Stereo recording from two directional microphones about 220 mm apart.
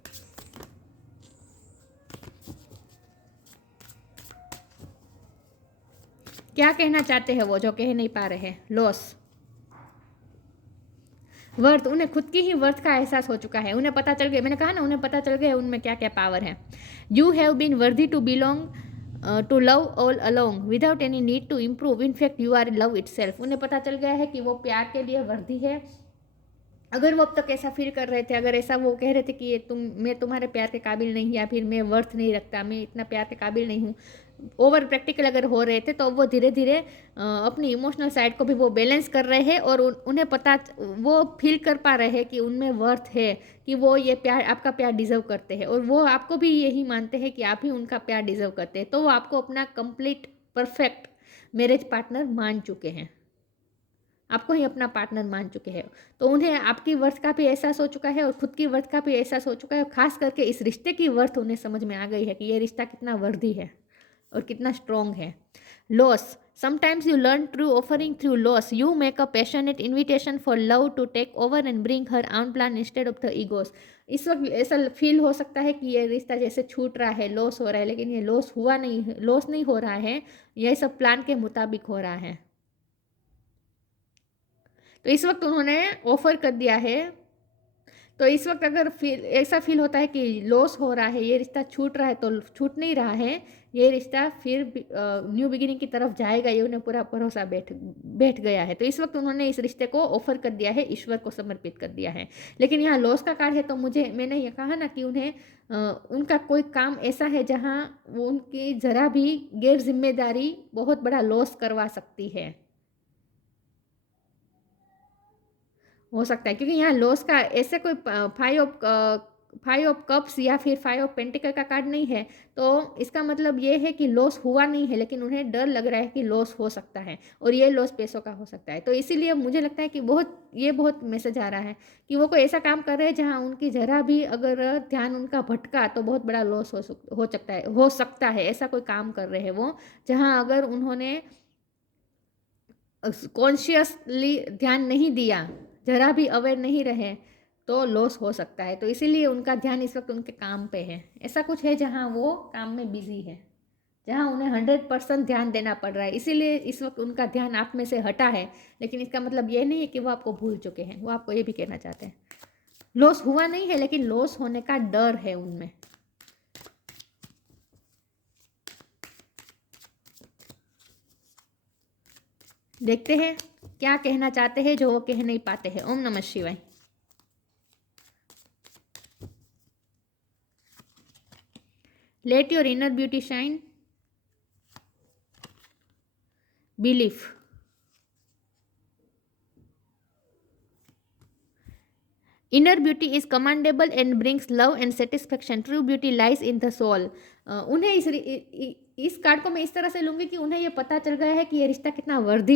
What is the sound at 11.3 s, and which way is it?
A woman's voice, 45° left (ahead or behind).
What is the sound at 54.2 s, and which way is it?
A woman's voice, 45° left (ahead or behind).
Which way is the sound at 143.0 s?
45° left (ahead or behind).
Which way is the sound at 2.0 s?
25° left (ahead or behind).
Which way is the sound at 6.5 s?
45° left (ahead or behind).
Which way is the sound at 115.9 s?
50° left (ahead or behind).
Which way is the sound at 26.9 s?
50° left (ahead or behind).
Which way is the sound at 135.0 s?
45° left (ahead or behind).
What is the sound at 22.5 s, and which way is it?
A woman's voice, 45° left (ahead or behind).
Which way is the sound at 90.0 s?
50° left (ahead or behind).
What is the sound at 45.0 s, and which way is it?
A woman's voice, 45° left (ahead or behind).